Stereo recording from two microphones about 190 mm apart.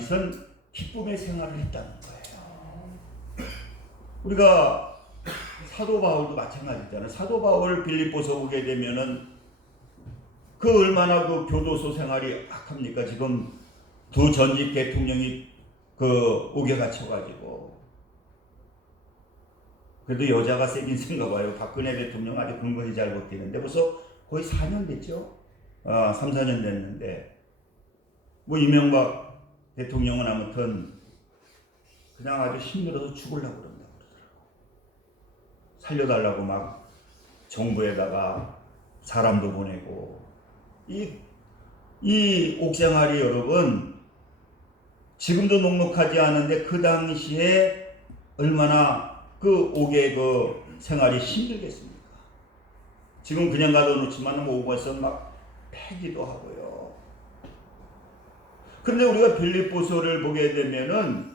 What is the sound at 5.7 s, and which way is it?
Speech, 55° left (ahead or behind).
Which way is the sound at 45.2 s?
55° left (ahead or behind).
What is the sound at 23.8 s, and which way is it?
A man's voice, 55° left (ahead or behind).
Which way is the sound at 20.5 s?
55° left (ahead or behind).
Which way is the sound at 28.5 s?
55° left (ahead or behind).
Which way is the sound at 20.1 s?
55° left (ahead or behind).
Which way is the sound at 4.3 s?
55° left (ahead or behind).